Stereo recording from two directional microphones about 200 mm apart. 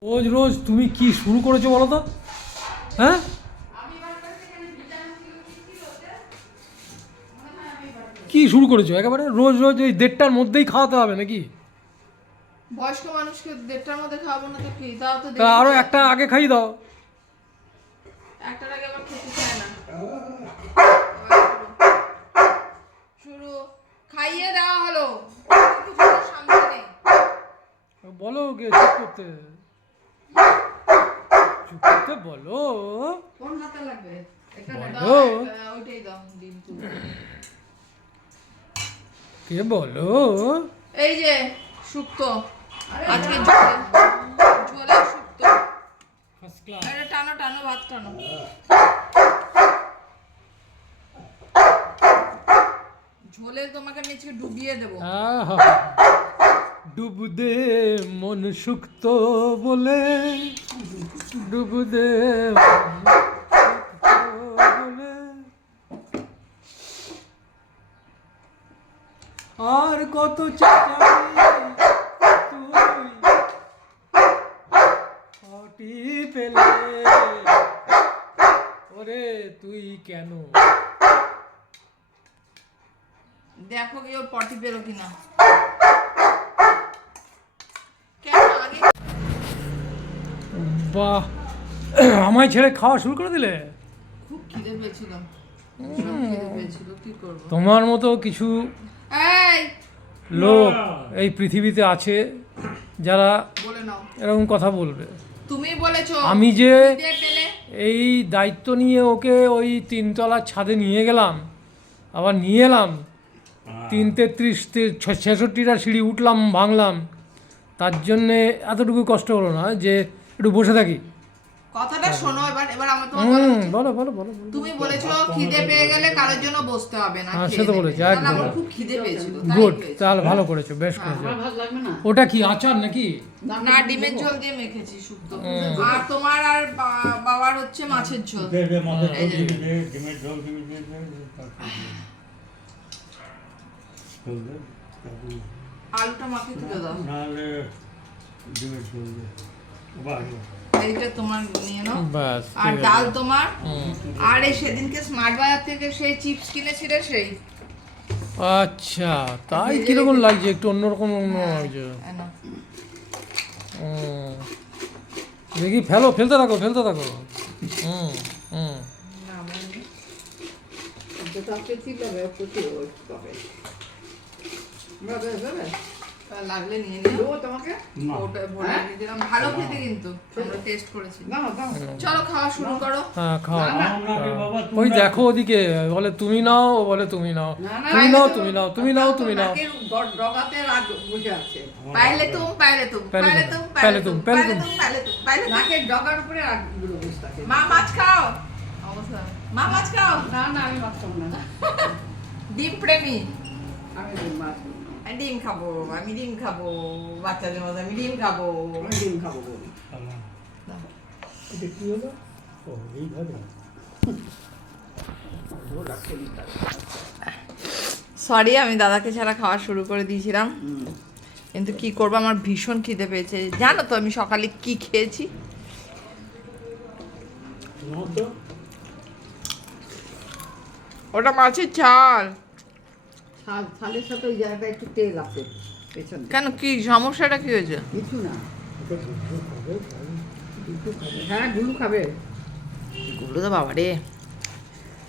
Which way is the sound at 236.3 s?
5° left (ahead or behind).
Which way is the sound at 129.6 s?
10° left (ahead or behind).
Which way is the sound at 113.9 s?
10° left (ahead or behind).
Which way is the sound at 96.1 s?
Centre (ahead or behind).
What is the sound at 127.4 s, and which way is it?
Speech, 15° left (ahead or behind).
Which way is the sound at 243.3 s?
Centre (ahead or behind).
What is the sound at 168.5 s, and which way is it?
Music, 5° right (ahead or behind).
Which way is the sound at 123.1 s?
5° left (ahead or behind).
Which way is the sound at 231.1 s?
5° left (ahead or behind).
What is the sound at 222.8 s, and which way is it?
A woman's voice, 5° left (ahead or behind).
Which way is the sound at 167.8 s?
5° right (ahead or behind).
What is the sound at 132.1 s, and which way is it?
Speech, 10° left (ahead or behind).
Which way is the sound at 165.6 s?
15° left (ahead or behind).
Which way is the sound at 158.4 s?
Centre (ahead or behind).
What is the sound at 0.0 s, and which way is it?
A man's voice, 10° left (ahead or behind).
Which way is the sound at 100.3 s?
15° left (ahead or behind).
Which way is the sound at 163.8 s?
10° left (ahead or behind).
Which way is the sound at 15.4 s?
5° left (ahead or behind).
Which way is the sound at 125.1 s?
15° right (ahead or behind).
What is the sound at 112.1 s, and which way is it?
Speech, 10° left (ahead or behind).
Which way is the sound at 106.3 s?
10° left (ahead or behind).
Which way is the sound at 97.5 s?
10° left (ahead or behind).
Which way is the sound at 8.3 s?
30° left (ahead or behind).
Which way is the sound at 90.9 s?
5° left (ahead or behind).